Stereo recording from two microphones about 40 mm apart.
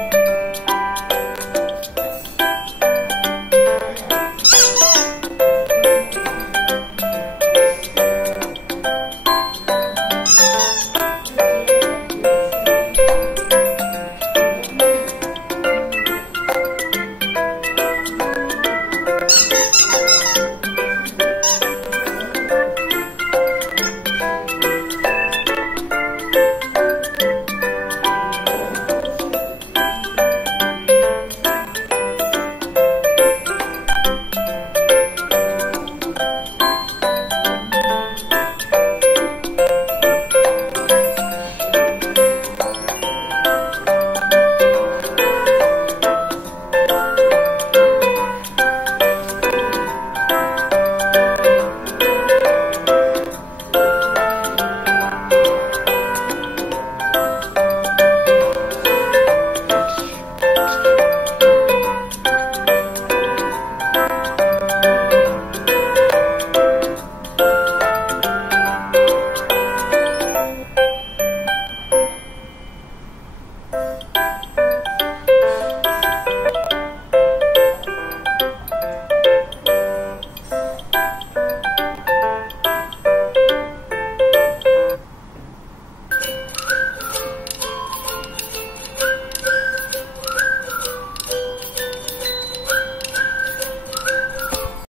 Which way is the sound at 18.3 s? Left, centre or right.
Left.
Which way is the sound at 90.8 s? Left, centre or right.
Left.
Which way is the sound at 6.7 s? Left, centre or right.
Left.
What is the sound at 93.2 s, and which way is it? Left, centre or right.
Music, left.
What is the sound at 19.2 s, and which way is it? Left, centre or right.
Music, right.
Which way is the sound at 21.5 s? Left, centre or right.
Left.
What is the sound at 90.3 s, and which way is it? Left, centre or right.
Whistling, left.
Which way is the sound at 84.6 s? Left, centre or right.
Centre.